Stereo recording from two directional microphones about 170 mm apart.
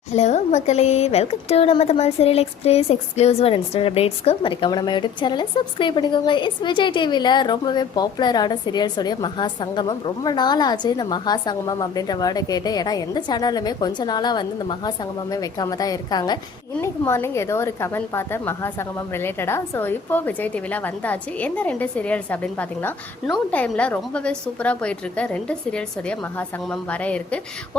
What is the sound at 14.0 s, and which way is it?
A woman's voice, 25° left (ahead or behind).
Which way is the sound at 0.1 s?
40° left (ahead or behind).